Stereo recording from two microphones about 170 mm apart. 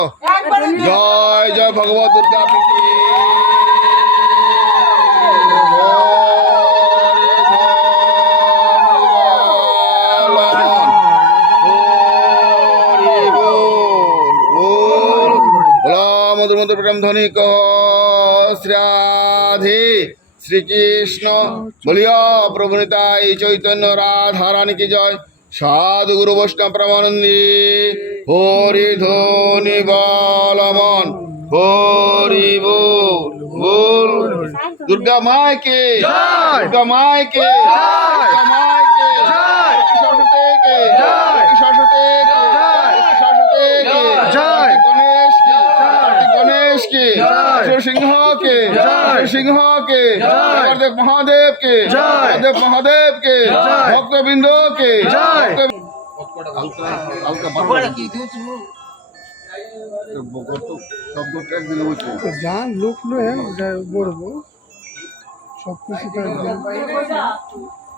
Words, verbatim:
জয় জয় ভগবত দুর্গা প্রীতি। মধুর মধুর প্রণাম ধ্বনি কহ শ্রী রাধে শ্রীকৃষ্ণ বলিয়া প্রভু নিতাই চৈতন্য রাধা রানী কি জয়। সাধু গুরু বৈষ্ণব প্রেমানন্দী হরি ধ্বনি বলমন হরি বল বল। দুর্গা মায় কে জয়, দুর্গা মায় কে জয়, দুর্গা মায় কে জয়, সরস্বতী কে জয়, সরস্বতী কে জয়, সরস্বতী কে জয়, গণেশ কে জয়, গণেশ কে জয়, সিংহ কে জয়, সিংহ কে জয়, মহাদেব কে জয়, দেব মহাদেব কে জয়, ভক্তবৃন্দ কে জয়। যান লোক বলবো সব কিছু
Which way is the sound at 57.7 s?
Centre (ahead or behind).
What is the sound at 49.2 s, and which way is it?
A man's voice, 90° right.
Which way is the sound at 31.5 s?
55° right (ahead or behind).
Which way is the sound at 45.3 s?
65° right (ahead or behind).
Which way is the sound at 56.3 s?
70° right (ahead or behind).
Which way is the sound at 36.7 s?
55° right (ahead or behind).